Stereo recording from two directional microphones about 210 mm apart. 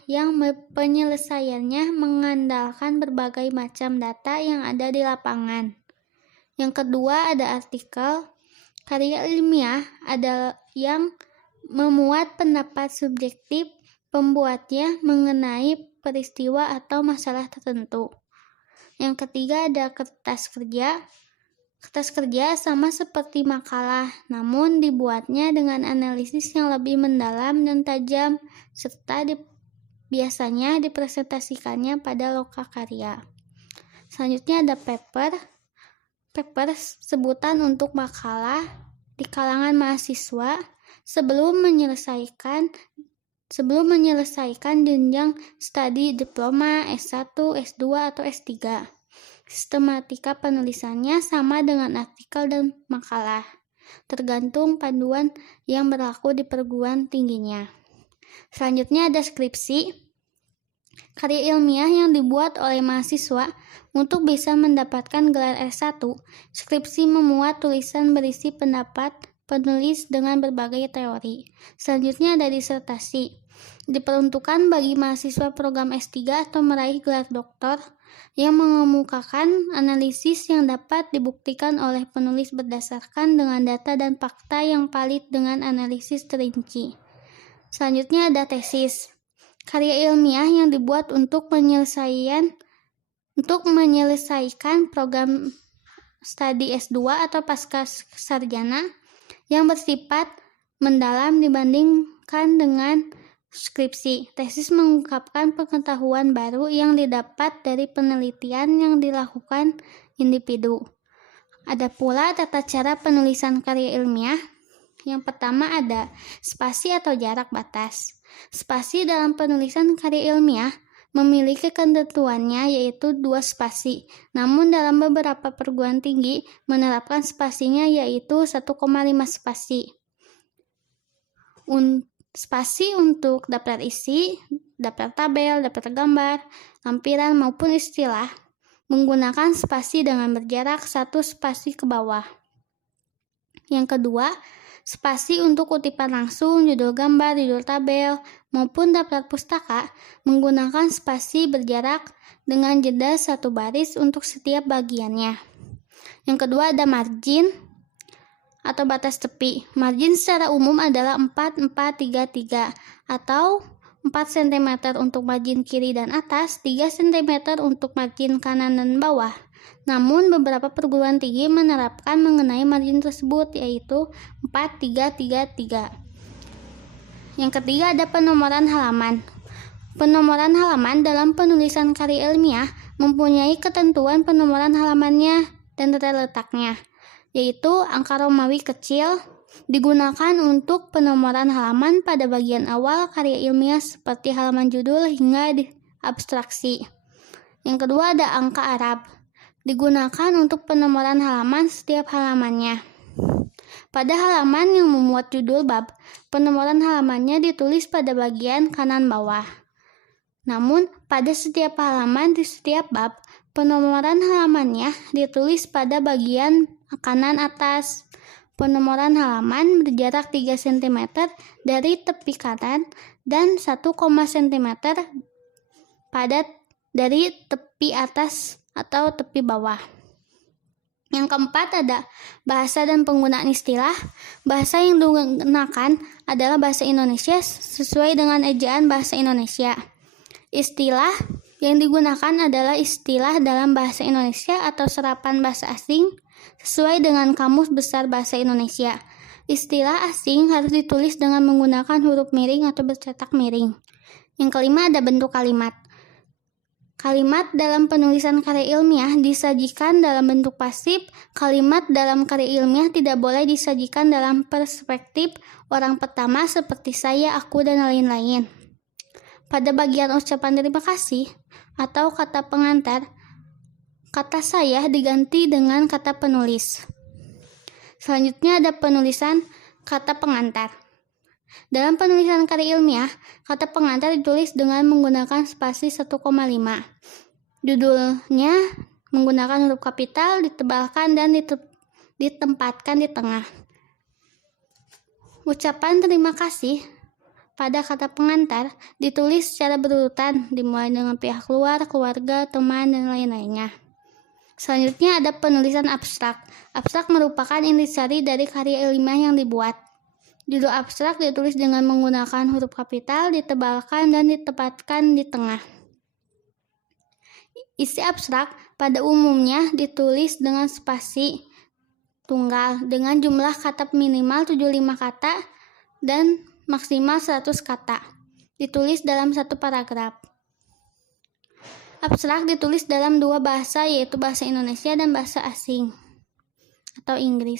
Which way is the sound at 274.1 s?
45° right (ahead or behind).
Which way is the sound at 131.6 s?
50° right (ahead or behind).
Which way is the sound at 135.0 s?
45° right (ahead or behind).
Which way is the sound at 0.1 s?
50° right (ahead or behind).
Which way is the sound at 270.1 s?
45° right (ahead or behind).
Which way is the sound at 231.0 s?
45° right (ahead or behind).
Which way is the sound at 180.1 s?
45° right (ahead or behind).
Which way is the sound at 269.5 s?
45° right (ahead or behind).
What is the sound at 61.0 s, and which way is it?
A woman's voice, 45° right (ahead or behind).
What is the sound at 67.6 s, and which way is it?
A woman's voice, 45° right (ahead or behind).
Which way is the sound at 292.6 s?
45° right (ahead or behind).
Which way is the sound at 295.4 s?
45° right (ahead or behind).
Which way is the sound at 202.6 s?
45° right (ahead or behind).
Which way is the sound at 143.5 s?
45° right (ahead or behind).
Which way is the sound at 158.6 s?
45° right (ahead or behind).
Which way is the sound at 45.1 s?
50° right (ahead or behind).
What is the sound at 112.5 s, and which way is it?
A woman's voice, 45° right (ahead or behind).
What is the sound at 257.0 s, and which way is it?
Speech, 45° right (ahead or behind).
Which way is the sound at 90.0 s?
45° right (ahead or behind).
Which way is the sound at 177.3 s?
45° right (ahead or behind).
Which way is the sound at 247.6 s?
45° right (ahead or behind).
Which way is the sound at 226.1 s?
45° right (ahead or behind).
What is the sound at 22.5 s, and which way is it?
A woman's voice, 50° right (ahead or behind).